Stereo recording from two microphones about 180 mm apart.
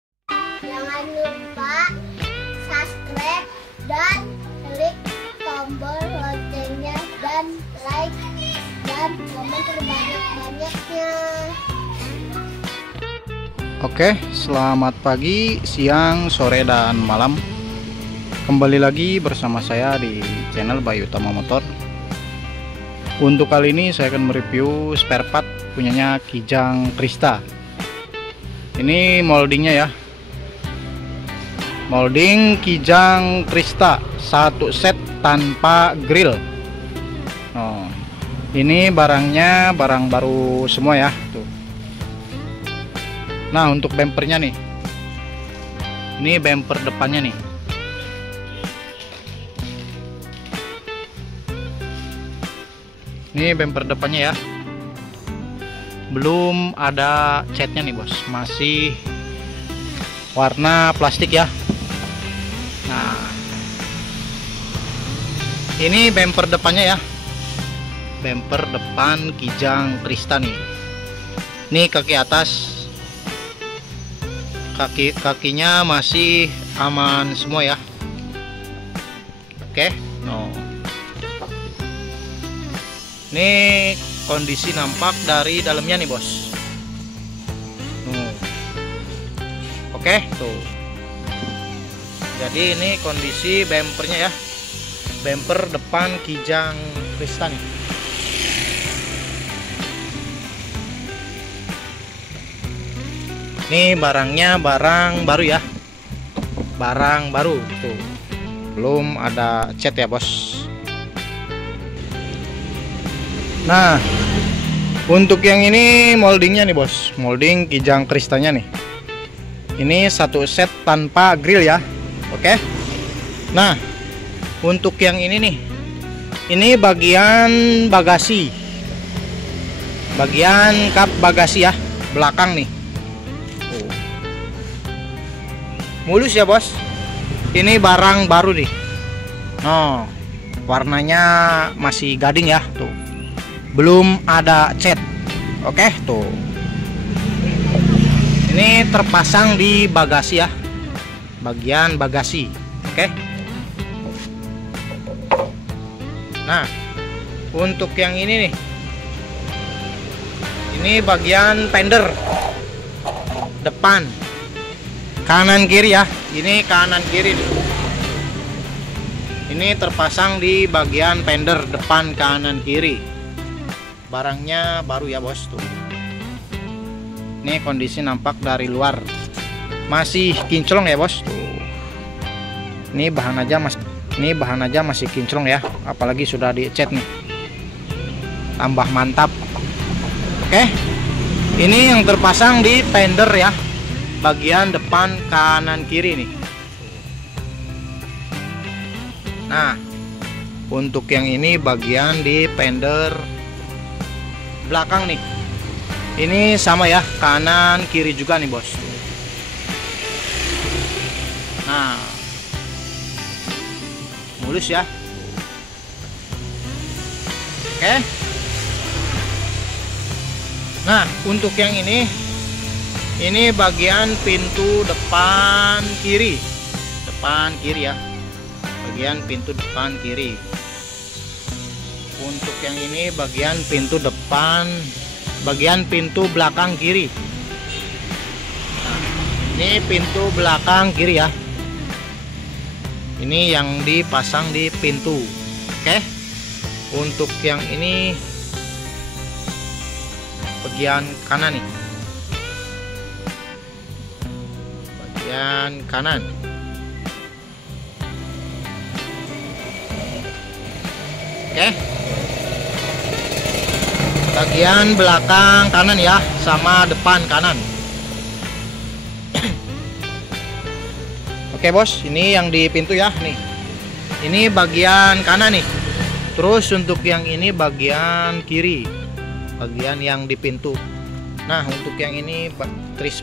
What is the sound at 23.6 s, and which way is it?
Speech, 10° left (ahead or behind).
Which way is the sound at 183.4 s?
15° right (ahead or behind).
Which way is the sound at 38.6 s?
5° right (ahead or behind).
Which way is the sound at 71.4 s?
Centre (ahead or behind).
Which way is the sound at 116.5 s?
20° left (ahead or behind).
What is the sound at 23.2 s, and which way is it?
Speech, 25° left (ahead or behind).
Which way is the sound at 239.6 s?
Centre (ahead or behind).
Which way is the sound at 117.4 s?
10° right (ahead or behind).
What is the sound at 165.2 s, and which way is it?
Speech, centre (ahead or behind).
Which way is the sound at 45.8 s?
10° left (ahead or behind).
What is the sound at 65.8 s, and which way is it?
Speech, centre (ahead or behind).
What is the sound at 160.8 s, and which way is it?
Speech, centre (ahead or behind).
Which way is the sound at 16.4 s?
20° left (ahead or behind).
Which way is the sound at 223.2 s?
5° left (ahead or behind).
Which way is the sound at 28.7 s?
Centre (ahead or behind).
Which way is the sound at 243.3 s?
5° left (ahead or behind).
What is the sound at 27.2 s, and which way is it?
Music, centre (ahead or behind).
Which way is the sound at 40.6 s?
10° right (ahead or behind).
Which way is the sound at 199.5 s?
5° left (ahead or behind).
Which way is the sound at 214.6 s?
10° left (ahead or behind).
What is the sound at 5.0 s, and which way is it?
Music, centre (ahead or behind).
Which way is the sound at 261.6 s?
Centre (ahead or behind).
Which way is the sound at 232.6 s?
Centre (ahead or behind).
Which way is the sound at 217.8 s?
5° left (ahead or behind).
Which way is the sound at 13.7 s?
5° right (ahead or behind).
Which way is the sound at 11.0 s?
Centre (ahead or behind).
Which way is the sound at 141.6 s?
Centre (ahead or behind).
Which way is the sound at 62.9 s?
15° left (ahead or behind).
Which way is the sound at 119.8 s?
5° right (ahead or behind).